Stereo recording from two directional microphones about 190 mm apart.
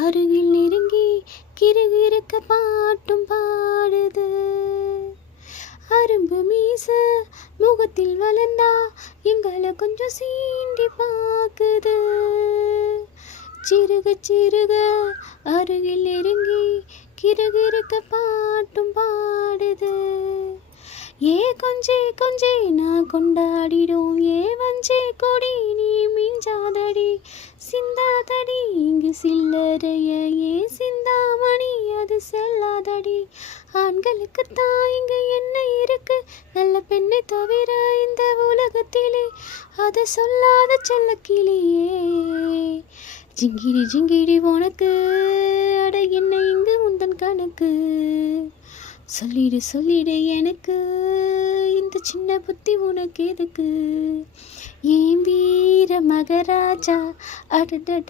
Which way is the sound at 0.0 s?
50° left (ahead or behind).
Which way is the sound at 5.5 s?
40° left (ahead or behind).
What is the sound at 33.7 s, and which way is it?
Child singing, 40° left (ahead or behind).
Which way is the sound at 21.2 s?
35° left (ahead or behind).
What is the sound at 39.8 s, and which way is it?
Child singing, 45° left (ahead or behind).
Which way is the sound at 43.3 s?
40° left (ahead or behind).